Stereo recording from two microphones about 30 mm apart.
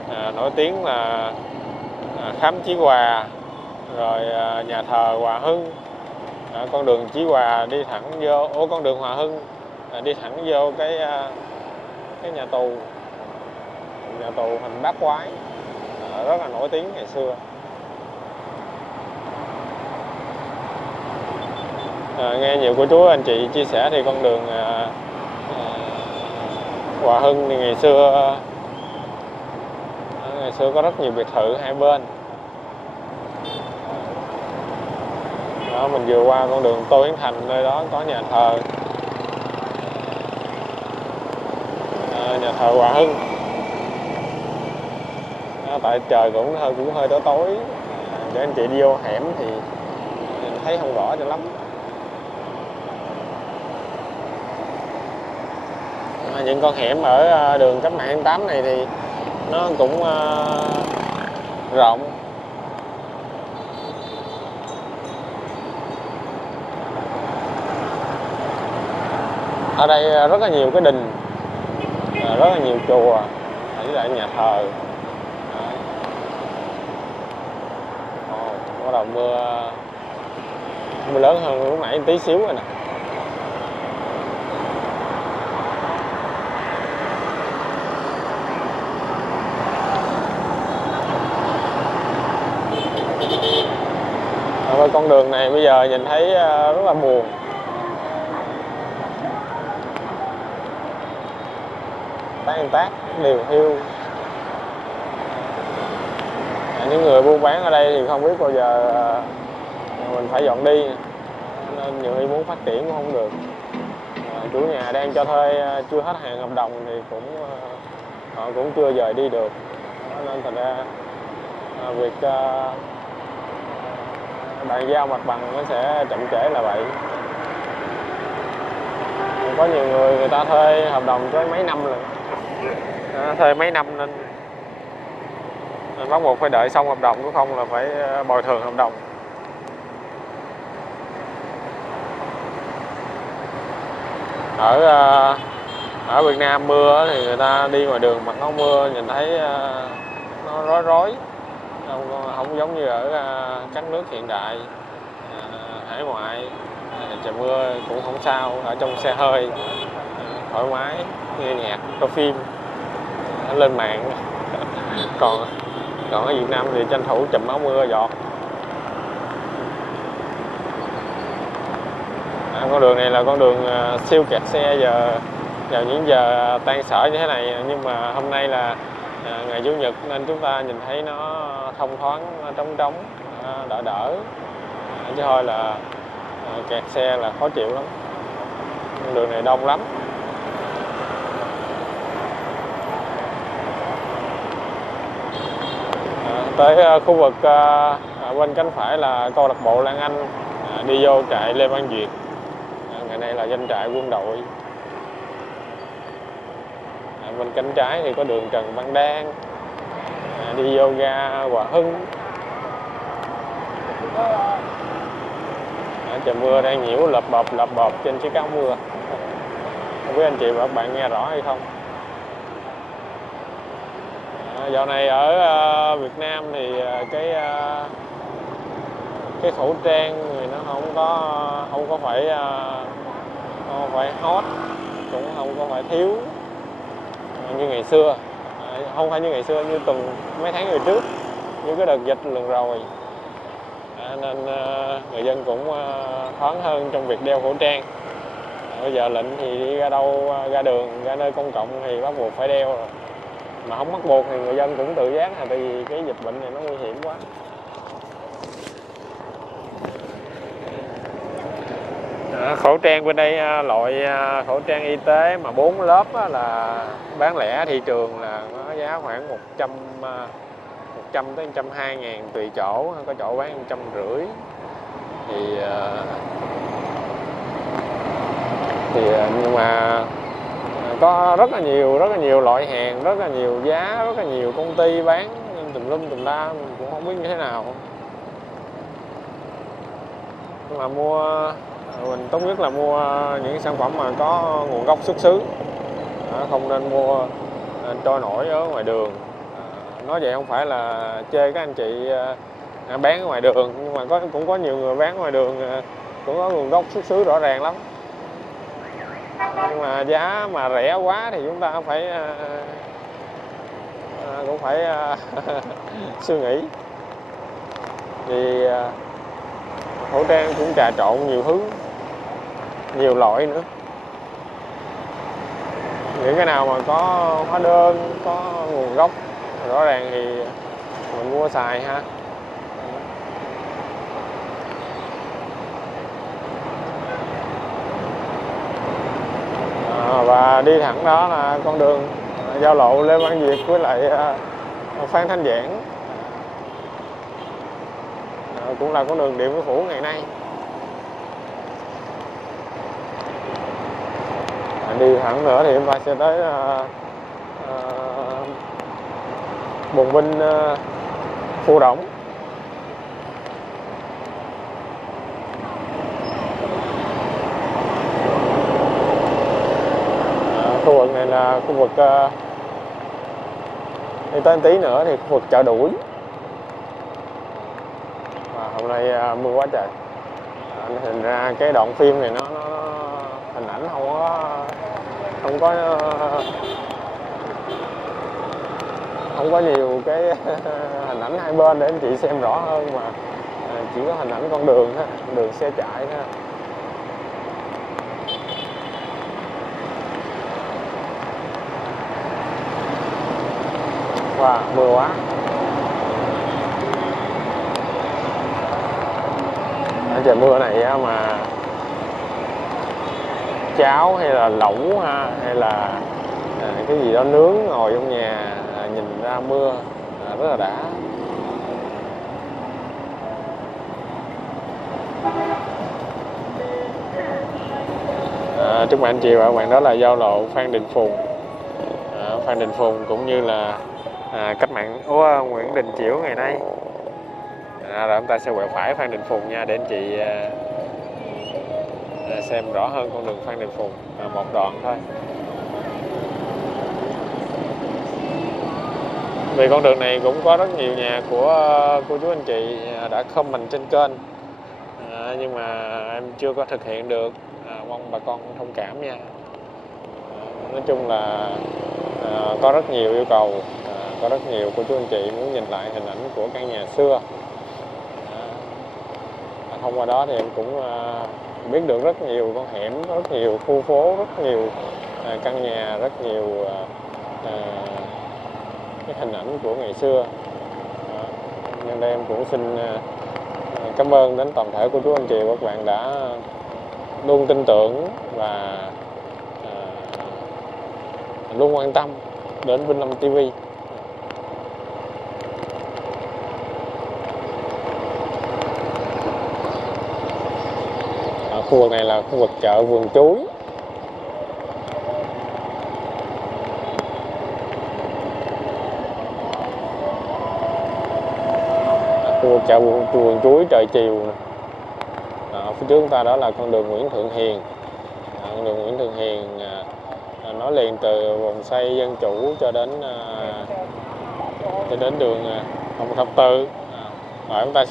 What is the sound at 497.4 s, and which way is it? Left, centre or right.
Vehicle, centre.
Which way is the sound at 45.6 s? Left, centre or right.
Centre.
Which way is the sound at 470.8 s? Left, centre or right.
Centre.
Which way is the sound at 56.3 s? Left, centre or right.
Centre.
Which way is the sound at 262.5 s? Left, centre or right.
Centre.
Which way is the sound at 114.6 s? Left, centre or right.
Centre.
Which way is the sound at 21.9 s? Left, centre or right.
Centre.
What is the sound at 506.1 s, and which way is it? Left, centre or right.
Vehicle, right.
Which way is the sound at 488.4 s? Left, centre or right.
Centre.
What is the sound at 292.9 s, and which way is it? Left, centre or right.
Speech, left.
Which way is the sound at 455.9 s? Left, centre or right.
Centre.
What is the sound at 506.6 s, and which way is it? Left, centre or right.
Vehicle, centre.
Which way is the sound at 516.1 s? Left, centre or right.
Centre.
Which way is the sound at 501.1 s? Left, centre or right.
Centre.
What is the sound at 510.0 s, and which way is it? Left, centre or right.
Vehicle, centre.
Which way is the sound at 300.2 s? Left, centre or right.
Centre.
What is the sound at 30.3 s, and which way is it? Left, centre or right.
Speech, centre.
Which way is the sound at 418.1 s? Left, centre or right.
Left.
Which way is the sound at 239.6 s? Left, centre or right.
Centre.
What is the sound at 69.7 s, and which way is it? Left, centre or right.
Speech, left.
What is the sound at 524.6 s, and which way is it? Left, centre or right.
Speech, centre.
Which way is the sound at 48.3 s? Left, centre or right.
Centre.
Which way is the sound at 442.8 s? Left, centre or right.
Left.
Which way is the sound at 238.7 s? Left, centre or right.
Left.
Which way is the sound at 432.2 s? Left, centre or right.
Left.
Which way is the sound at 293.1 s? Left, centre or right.
Left.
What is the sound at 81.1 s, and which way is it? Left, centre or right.
Speech, centre.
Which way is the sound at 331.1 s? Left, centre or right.
Centre.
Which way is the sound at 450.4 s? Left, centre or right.
Centre.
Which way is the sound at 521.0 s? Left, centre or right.
Centre.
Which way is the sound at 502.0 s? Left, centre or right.
Centre.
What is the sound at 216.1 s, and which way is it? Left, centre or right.
Speech, centre.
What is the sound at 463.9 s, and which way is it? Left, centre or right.
Speech, left.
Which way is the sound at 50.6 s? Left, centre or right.
Left.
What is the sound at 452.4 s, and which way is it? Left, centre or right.
Speech, left.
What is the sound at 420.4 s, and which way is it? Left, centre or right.
Speech, left.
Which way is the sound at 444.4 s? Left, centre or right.
Left.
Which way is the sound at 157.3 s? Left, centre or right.
Centre.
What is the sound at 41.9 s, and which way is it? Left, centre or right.
Vehicle, centre.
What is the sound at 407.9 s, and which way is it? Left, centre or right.
Vehicle, centre.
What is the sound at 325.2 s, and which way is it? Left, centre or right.
Vehicle, centre.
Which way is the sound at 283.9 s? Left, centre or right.
Centre.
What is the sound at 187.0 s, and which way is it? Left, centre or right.
Speech, centre.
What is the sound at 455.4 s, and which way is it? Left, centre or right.
Speech, centre.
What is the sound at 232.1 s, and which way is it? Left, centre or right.
Speech, left.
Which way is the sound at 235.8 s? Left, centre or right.
Left.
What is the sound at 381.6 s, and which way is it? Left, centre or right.
Speech, left.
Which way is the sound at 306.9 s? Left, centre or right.
Centre.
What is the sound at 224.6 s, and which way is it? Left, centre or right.
Speech, centre.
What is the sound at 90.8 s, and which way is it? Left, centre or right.
Vehicle, centre.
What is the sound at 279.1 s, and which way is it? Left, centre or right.
Speech, centre.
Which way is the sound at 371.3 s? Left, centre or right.
Left.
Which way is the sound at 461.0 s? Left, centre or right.
Left.